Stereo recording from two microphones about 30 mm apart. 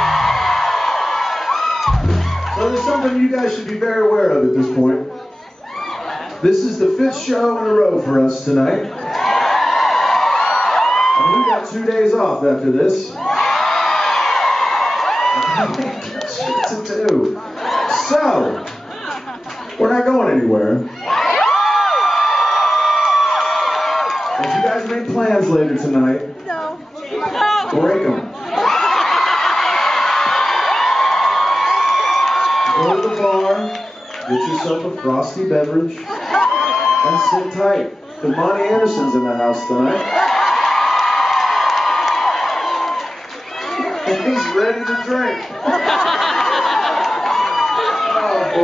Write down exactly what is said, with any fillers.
So there's something you guys should be very aware of at this point. This is the fifth show in a row for us tonight. And we got two days off after this. And we ain't got shit to do. So, we're not going anywhere. If you guys make plans later tonight, no. break them. Go to the bar, get yourself a frosty beverage, and sit tight. Because Monty Anderson's in the house tonight. And he's ready to drink.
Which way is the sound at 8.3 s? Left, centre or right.
Centre.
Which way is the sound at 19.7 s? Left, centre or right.
Centre.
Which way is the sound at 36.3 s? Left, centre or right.
Centre.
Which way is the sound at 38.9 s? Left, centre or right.
Centre.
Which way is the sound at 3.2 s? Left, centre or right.
Centre.